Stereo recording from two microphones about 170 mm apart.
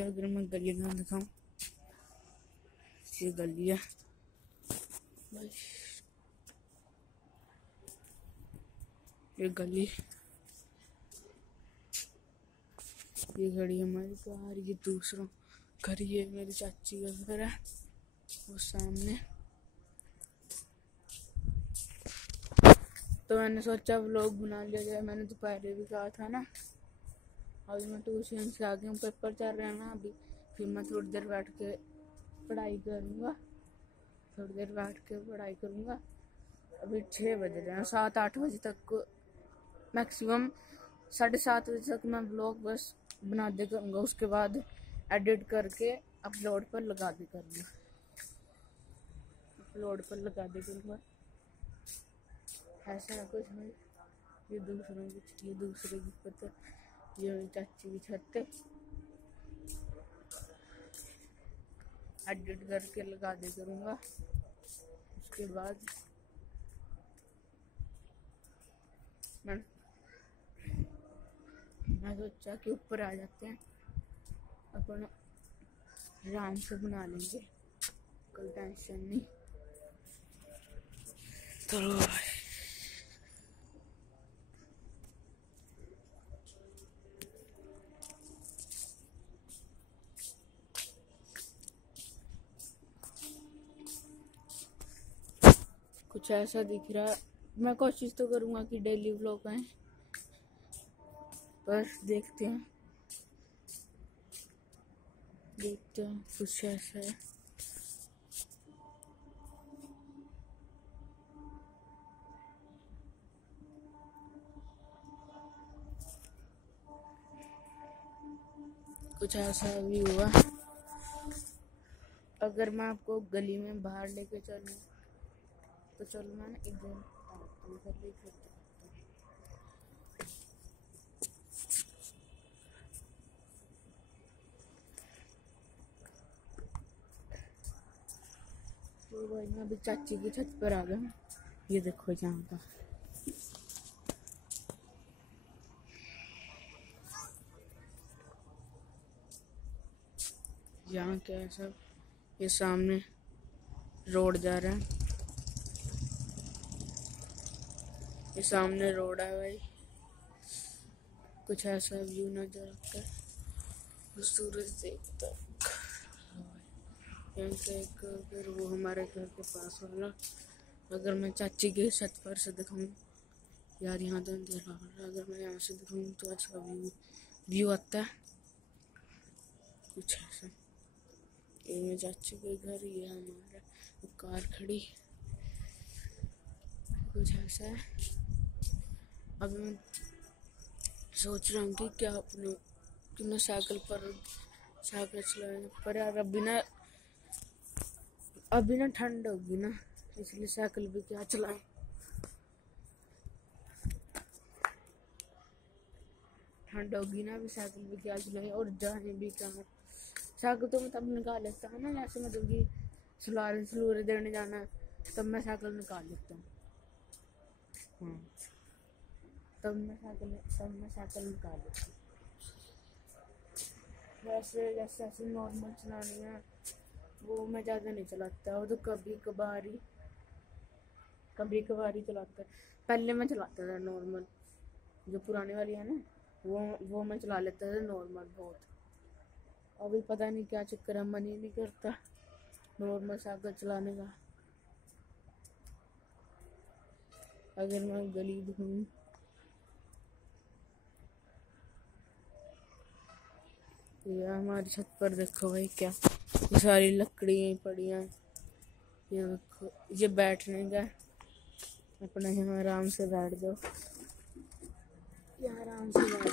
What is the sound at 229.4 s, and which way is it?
Speech, 15° right (ahead or behind).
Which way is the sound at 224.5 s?
20° right (ahead or behind).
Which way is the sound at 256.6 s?
5° left (ahead or behind).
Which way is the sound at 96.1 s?
40° right (ahead or behind).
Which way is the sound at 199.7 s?
15° right (ahead or behind).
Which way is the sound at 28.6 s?
30° right (ahead or behind).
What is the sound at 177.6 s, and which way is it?
Speech, 10° right (ahead or behind).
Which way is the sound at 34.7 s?
15° right (ahead or behind).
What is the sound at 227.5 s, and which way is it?
Speech, 20° right (ahead or behind).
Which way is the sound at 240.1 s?
25° right (ahead or behind).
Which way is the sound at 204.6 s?
20° left (ahead or behind).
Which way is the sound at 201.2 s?
15° right (ahead or behind).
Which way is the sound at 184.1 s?
Centre (ahead or behind).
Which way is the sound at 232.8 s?
20° right (ahead or behind).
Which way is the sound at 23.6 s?
30° right (ahead or behind).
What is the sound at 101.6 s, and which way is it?
Speech, 15° right (ahead or behind).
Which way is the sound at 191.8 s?
5° right (ahead or behind).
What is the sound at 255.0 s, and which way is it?
A woman's voice, 5° left (ahead or behind).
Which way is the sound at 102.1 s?
15° right (ahead or behind).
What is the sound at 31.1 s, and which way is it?
Speech, 15° right (ahead or behind).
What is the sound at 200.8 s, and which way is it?
Speech, 25° right (ahead or behind).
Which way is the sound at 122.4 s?
15° right (ahead or behind).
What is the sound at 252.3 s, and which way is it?
Bird, 55° right (ahead or behind).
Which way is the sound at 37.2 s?
20° right (ahead or behind).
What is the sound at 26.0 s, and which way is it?
Speech, 5° right (ahead or behind).